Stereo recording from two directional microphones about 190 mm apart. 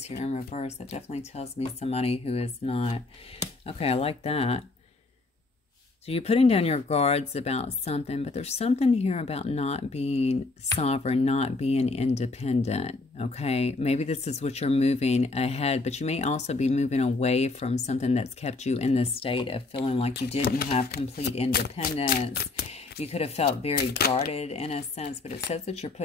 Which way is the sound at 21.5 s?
50° left (ahead or behind).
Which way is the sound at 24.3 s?
35° left (ahead or behind).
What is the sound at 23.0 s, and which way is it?
Speech, 35° left (ahead or behind).